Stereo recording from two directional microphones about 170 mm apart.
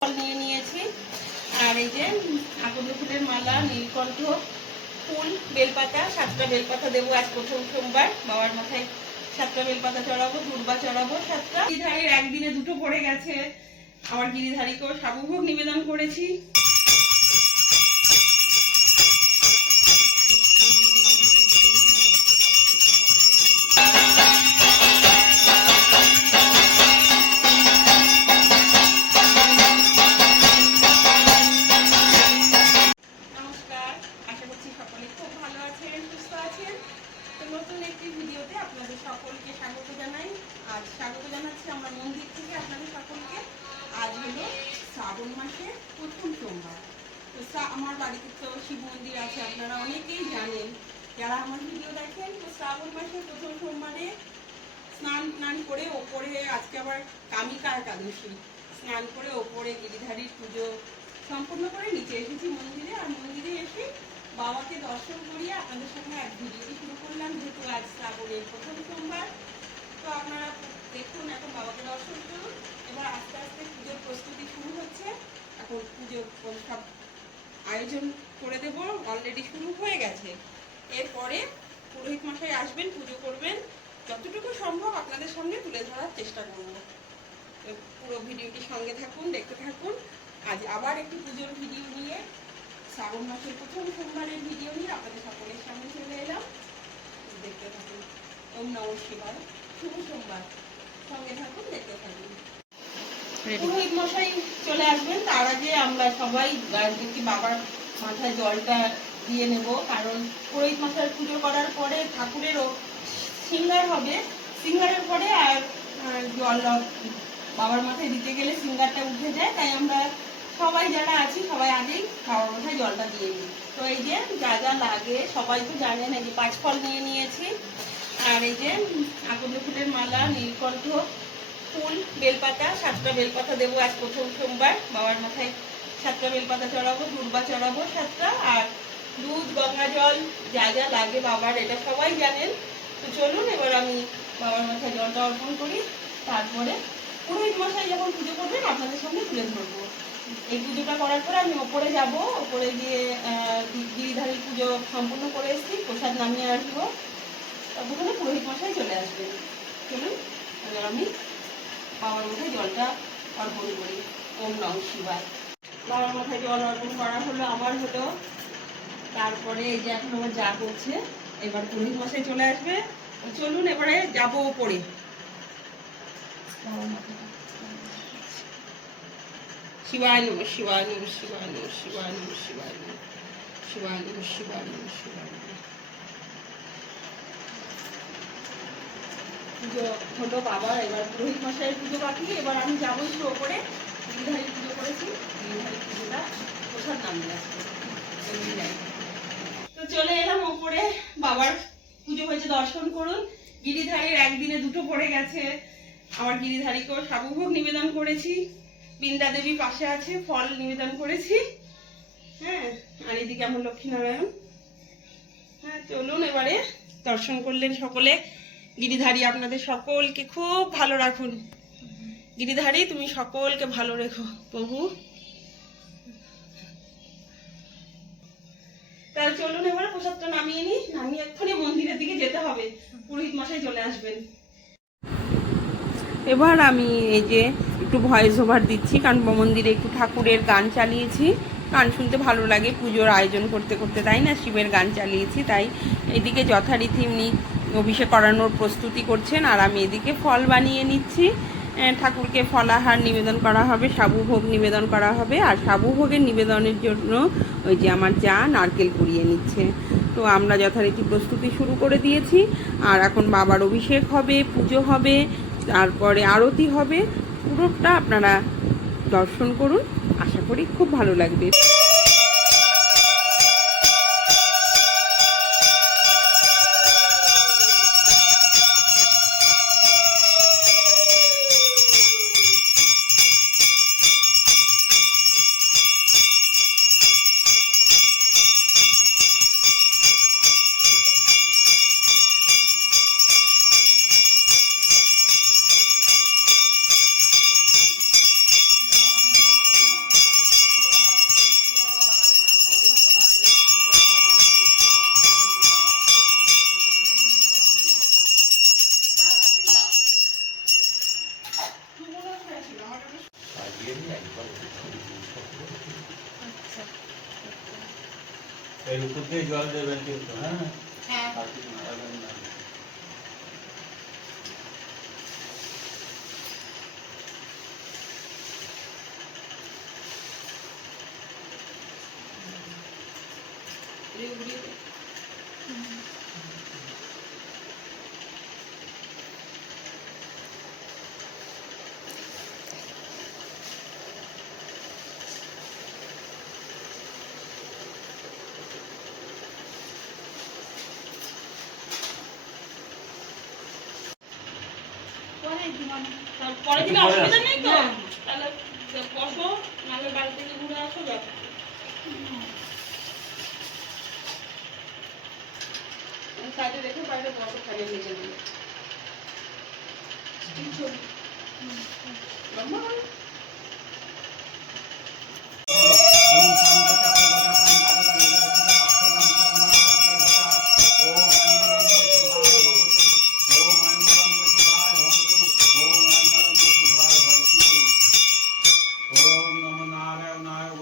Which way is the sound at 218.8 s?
60° right (ahead or behind).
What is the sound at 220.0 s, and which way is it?
Speech, 40° right (ahead or behind).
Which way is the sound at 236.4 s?
Centre (ahead or behind).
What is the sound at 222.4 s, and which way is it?
A woman's voice, 40° right (ahead or behind).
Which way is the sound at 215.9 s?
65° right (ahead or behind).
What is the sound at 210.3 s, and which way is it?
A woman's voice, 90° right.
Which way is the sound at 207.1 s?
90° right.